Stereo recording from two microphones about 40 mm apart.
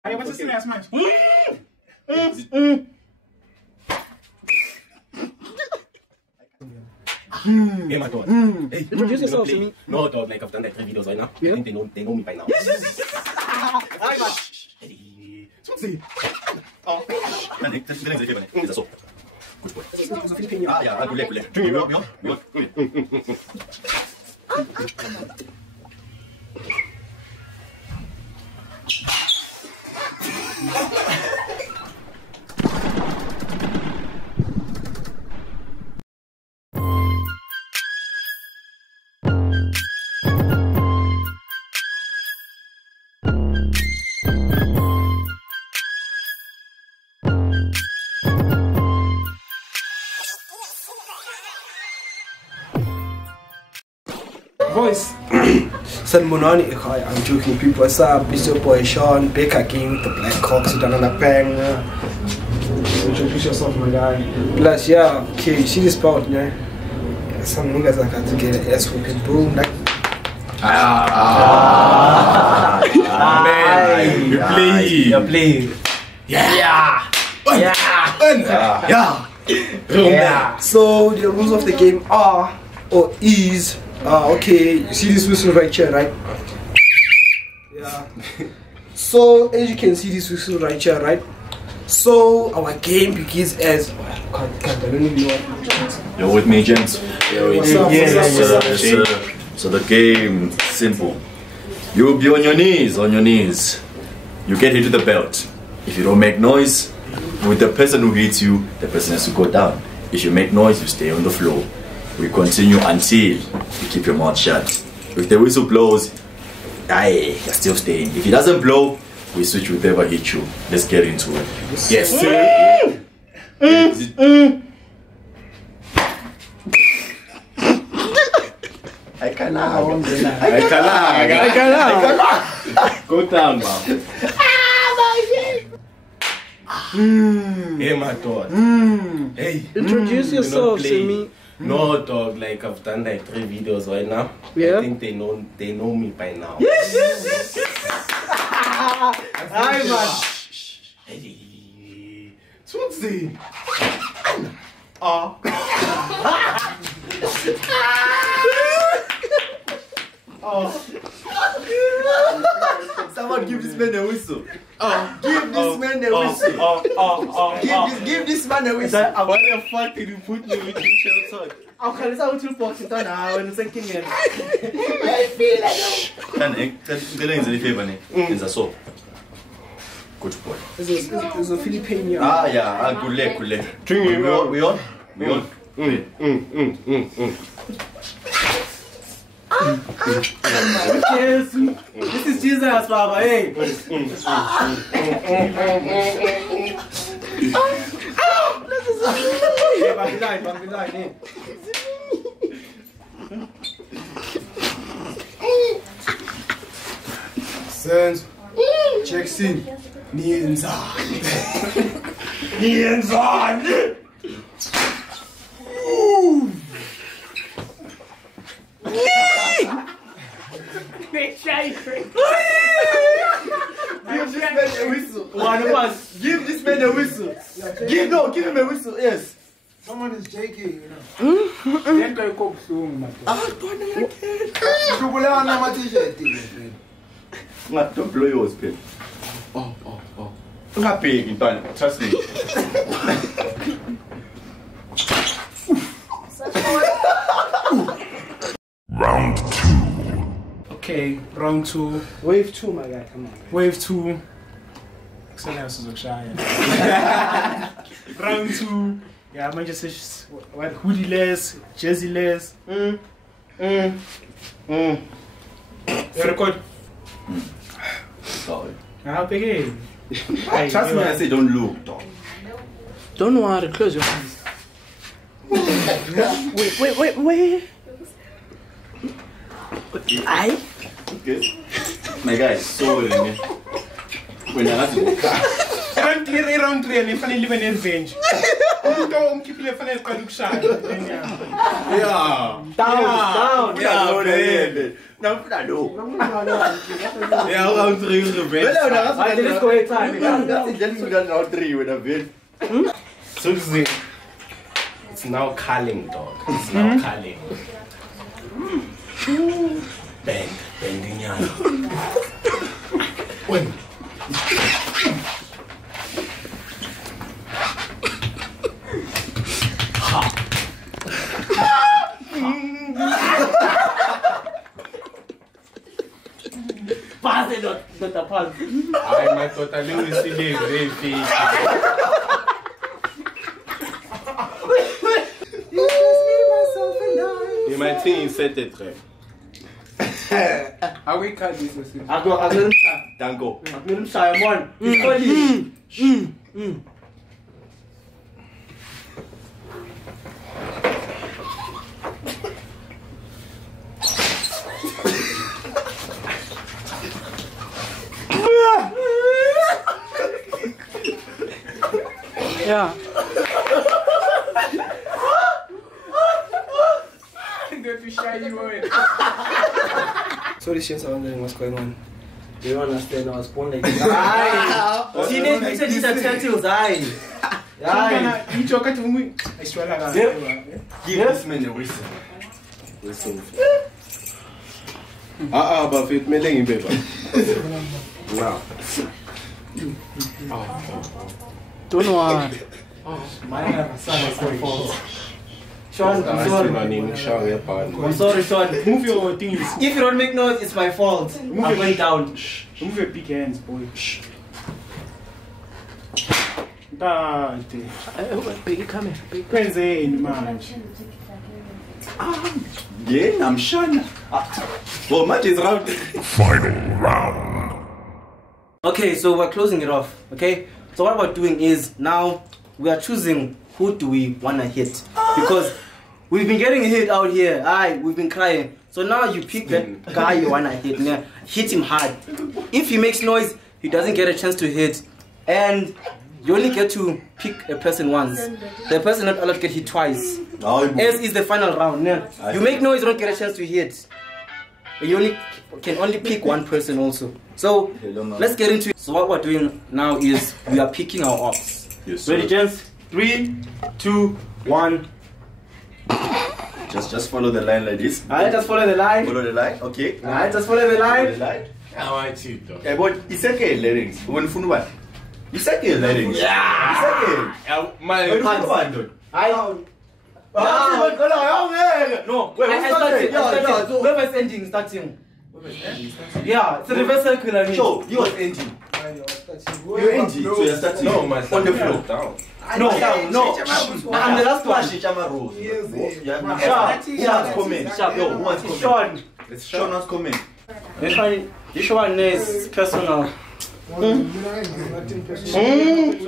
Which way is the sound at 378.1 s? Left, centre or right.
Centre.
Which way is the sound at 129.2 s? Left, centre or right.
Centre.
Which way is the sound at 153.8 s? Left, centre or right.
Centre.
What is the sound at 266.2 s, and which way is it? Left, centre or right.
Speech, centre.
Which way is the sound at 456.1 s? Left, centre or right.
Centre.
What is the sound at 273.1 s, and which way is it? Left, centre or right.
Speech, centre.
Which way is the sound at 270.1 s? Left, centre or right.
Centre.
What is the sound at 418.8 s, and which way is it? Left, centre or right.
Speech, centre.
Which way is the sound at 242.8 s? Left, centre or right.
Centre.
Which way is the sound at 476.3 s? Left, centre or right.
Centre.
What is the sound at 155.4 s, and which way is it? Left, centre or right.
Cough, centre.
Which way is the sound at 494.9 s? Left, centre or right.
Centre.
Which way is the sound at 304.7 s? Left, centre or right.
Centre.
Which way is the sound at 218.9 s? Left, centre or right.
Centre.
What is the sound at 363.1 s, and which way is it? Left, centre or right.
Chuckle, centre.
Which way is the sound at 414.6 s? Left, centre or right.
Centre.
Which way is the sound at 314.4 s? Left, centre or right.
Centre.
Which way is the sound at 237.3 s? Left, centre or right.
Centre.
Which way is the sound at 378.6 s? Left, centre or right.
Centre.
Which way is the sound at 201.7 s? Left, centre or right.
Centre.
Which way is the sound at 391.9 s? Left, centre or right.
Centre.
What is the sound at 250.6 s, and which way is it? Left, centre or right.
Speech, centre.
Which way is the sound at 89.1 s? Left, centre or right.
Centre.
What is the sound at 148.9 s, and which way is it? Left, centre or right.
Speech, centre.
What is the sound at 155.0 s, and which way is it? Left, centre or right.
Speech, centre.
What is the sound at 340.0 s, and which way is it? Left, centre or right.
Cough, centre.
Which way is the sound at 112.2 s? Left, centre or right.
Centre.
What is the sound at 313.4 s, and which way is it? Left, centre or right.
Chuckle, centre.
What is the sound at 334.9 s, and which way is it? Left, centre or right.
Cough, centre.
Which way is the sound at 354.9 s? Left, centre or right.
Centre.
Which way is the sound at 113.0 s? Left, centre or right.
Centre.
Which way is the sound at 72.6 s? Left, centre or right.
Centre.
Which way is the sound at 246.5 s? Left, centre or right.
Centre.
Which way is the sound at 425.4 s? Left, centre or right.
Centre.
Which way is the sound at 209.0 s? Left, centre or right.
Centre.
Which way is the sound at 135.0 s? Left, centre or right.
Centre.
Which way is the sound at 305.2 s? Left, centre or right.
Centre.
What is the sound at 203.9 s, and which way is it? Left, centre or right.
Laughter, centre.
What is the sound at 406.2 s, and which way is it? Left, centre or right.
Speech, centre.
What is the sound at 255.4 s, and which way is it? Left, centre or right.
Speech, centre.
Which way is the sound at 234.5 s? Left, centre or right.
Centre.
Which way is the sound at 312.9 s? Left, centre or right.
Centre.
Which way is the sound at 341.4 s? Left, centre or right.
Centre.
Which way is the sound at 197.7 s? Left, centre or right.
Centre.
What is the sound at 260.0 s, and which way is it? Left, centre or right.
Speech, centre.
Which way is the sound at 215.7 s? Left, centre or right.
Centre.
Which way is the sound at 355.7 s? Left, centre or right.
Centre.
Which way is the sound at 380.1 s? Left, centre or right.
Centre.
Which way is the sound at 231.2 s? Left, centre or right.
Centre.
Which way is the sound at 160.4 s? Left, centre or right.
Centre.